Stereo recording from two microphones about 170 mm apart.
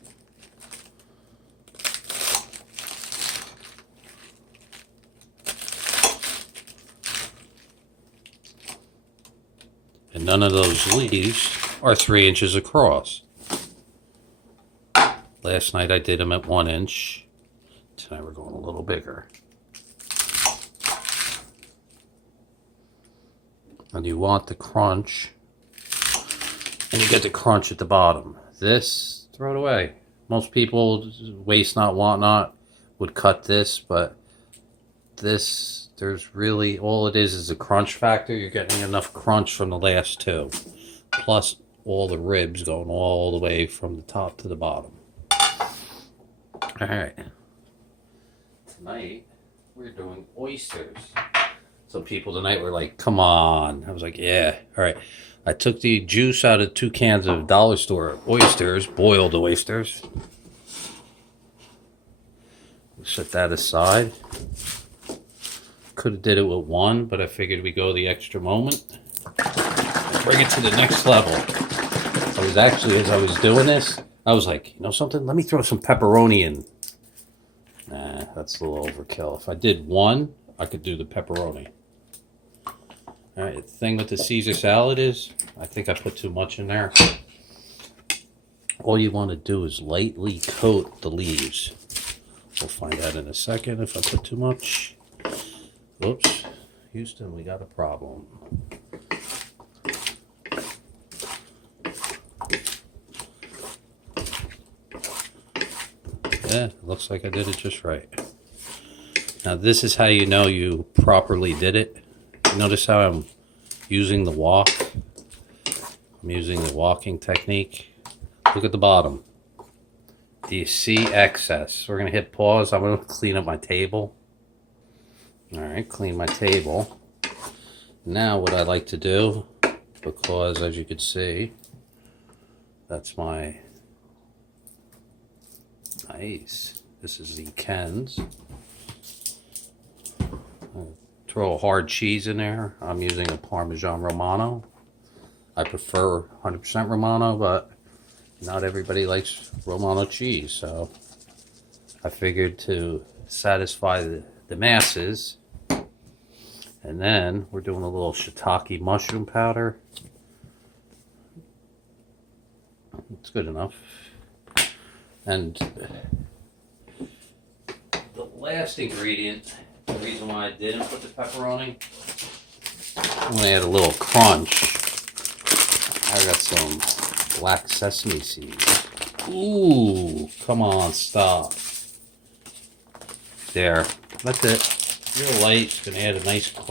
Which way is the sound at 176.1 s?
10° right (ahead or behind).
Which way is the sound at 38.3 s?
30° left (ahead or behind).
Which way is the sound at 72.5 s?
30° right (ahead or behind).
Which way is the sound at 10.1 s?
35° right (ahead or behind).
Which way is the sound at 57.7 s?
35° left (ahead or behind).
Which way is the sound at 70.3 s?
35° right (ahead or behind).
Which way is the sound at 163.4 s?
15° right (ahead or behind).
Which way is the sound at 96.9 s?
90° right.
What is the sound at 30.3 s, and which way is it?
Speech, 20° right (ahead or behind).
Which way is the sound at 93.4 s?
45° right (ahead or behind).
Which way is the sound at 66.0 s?
20° right (ahead or behind).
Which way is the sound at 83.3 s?
45° right (ahead or behind).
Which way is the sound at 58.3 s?
55° left (ahead or behind).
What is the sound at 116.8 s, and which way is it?
Speech, 45° right (ahead or behind).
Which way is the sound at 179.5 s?
40° right (ahead or behind).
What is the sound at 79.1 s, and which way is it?
Speech, 20° right (ahead or behind).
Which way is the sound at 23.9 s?
25° right (ahead or behind).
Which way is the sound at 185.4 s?
40° right (ahead or behind).